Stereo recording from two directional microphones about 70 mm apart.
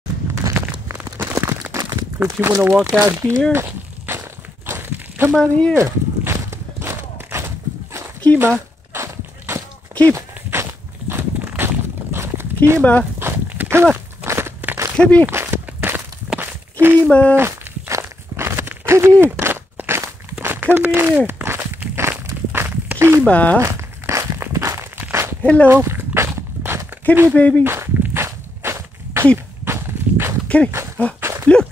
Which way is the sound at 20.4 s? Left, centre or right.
Right.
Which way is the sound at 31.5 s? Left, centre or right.
Centre.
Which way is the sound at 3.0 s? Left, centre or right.
Right.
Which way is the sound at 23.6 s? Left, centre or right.
Right.